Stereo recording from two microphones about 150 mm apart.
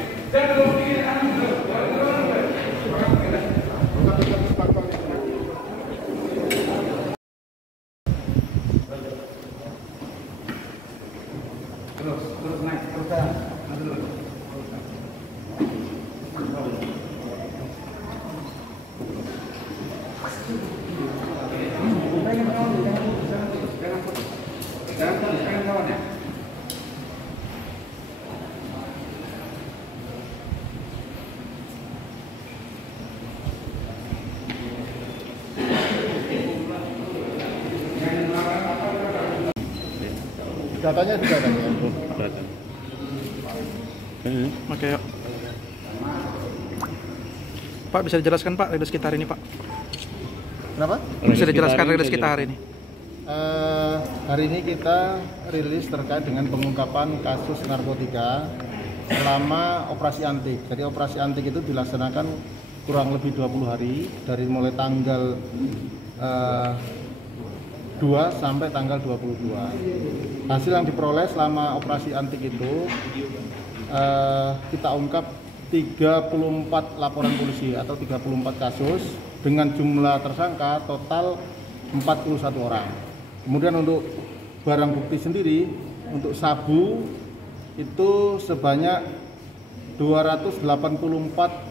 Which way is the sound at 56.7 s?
50° right (ahead or behind).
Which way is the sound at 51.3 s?
Centre (ahead or behind).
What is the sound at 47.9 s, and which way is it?
Speech, centre (ahead or behind).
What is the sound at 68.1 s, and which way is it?
Speech, 40° right (ahead or behind).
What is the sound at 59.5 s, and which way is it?
A man's voice, 45° right (ahead or behind).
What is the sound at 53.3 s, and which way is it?
Speech, 35° right (ahead or behind).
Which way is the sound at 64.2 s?
40° right (ahead or behind).